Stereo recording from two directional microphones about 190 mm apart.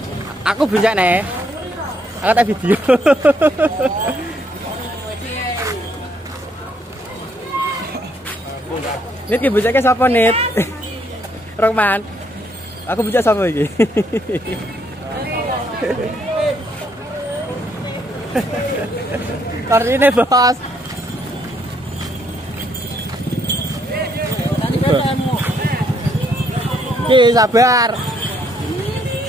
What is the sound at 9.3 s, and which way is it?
Speech, 10° left (ahead or behind).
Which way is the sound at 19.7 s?
15° right (ahead or behind).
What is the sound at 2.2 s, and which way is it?
Speech, 10° right (ahead or behind).